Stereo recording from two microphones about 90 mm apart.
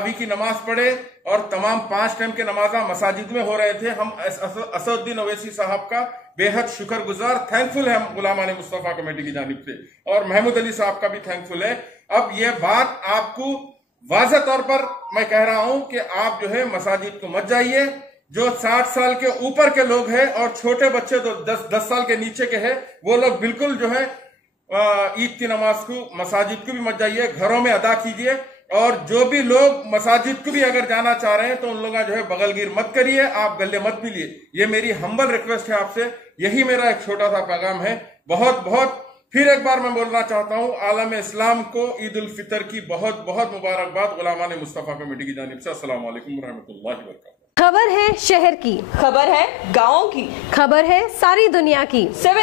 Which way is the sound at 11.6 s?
15° right (ahead or behind).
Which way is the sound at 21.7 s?
35° right (ahead or behind).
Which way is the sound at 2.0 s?
20° right (ahead or behind).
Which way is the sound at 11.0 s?
30° right (ahead or behind).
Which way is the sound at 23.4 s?
25° right (ahead or behind).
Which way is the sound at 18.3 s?
25° right (ahead or behind).